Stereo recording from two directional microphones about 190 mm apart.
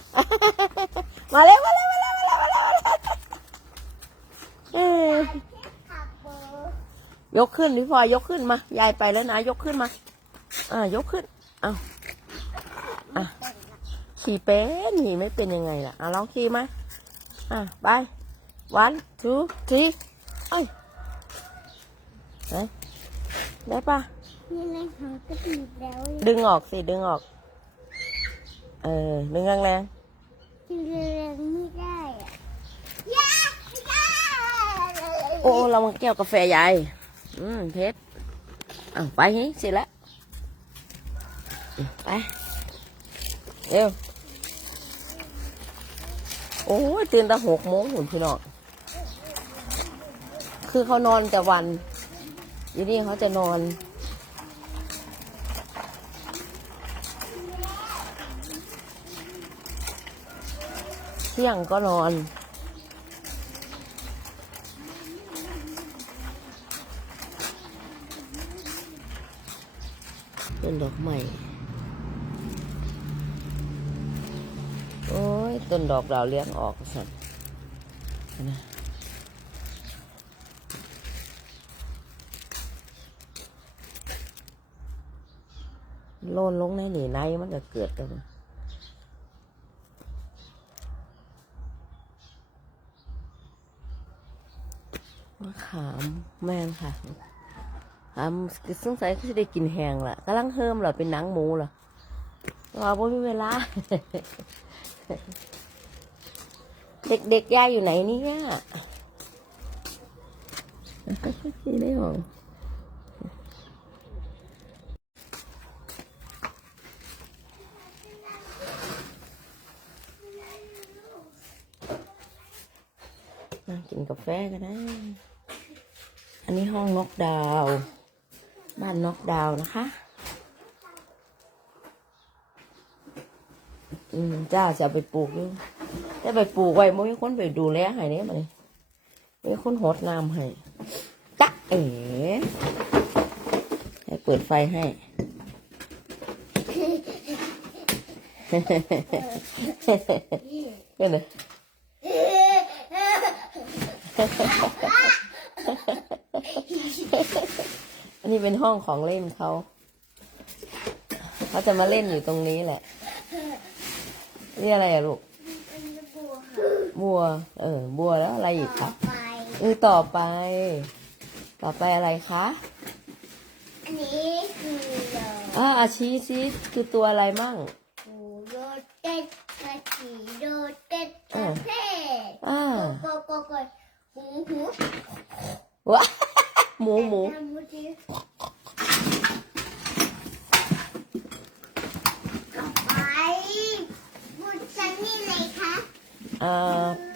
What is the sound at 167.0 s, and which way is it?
Speech, 25° right (ahead or behind).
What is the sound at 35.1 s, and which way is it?
Speech, 20° right (ahead or behind).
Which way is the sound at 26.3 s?
15° right (ahead or behind).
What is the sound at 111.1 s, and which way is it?
Speech, 35° right (ahead or behind).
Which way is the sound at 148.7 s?
30° right (ahead or behind).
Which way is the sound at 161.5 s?
25° right (ahead or behind).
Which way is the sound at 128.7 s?
20° right (ahead or behind).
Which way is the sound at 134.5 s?
15° right (ahead or behind).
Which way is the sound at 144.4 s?
40° right (ahead or behind).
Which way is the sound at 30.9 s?
5° right (ahead or behind).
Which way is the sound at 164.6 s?
25° right (ahead or behind).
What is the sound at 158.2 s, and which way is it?
Speech, 25° right (ahead or behind).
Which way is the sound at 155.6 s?
25° right (ahead or behind).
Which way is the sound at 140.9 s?
25° right (ahead or behind).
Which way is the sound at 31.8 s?
Centre (ahead or behind).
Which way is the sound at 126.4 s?
30° right (ahead or behind).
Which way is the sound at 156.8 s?
25° right (ahead or behind).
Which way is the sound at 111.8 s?
20° right (ahead or behind).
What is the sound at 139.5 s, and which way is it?
Speech, 20° right (ahead or behind).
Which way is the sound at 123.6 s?
25° right (ahead or behind).